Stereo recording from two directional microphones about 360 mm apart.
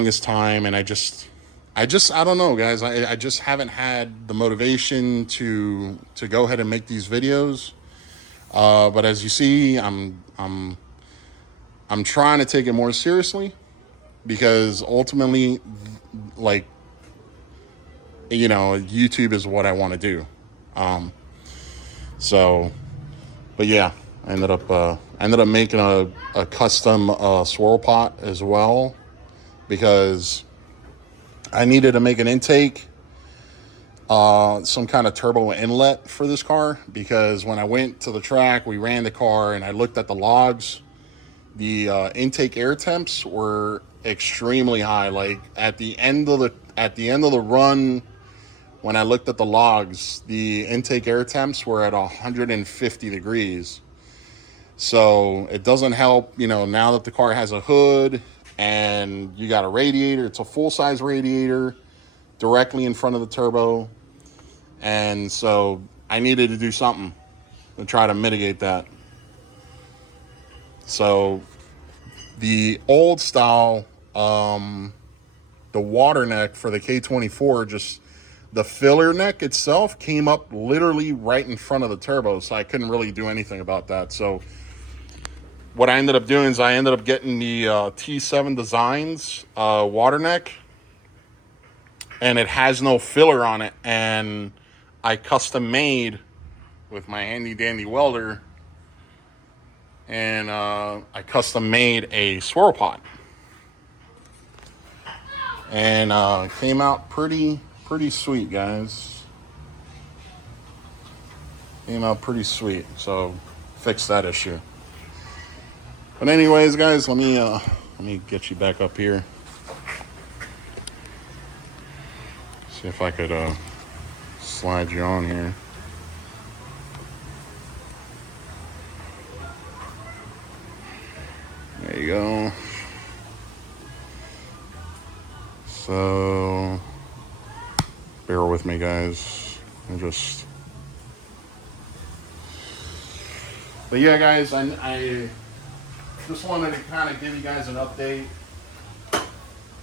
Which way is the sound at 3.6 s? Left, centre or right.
Right.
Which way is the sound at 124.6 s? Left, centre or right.
Centre.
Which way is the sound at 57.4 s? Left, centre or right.
Centre.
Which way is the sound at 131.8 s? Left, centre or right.
Centre.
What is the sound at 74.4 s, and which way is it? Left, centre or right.
Speech, centre.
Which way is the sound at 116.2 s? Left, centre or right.
Centre.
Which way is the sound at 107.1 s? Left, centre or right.
Centre.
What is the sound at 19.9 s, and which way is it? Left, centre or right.
Speech, right.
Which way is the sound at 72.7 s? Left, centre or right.
Right.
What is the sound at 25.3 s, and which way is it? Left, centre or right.
Speech, right.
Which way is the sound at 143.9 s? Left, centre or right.
Right.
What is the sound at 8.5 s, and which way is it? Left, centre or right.
Speech, right.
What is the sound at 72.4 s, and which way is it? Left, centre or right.
Speech, centre.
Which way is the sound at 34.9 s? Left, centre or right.
Centre.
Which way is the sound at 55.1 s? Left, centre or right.
Right.